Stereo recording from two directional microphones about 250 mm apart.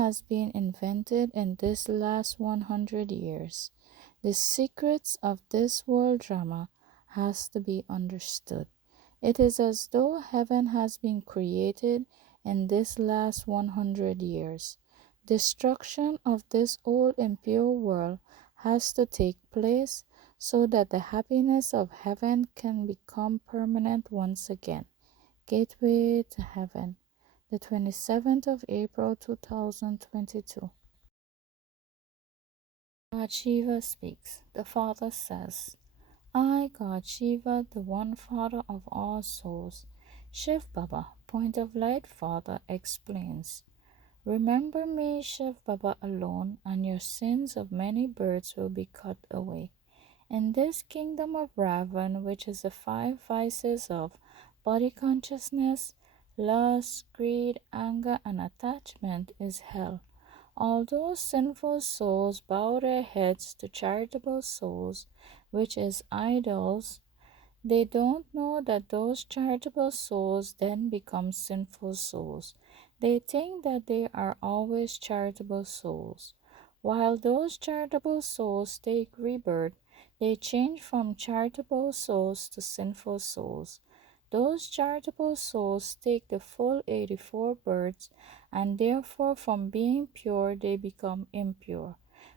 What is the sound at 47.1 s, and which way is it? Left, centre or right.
Speech, right.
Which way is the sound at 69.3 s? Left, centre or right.
Right.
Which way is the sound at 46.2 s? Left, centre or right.
Right.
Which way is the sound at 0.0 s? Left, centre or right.
Right.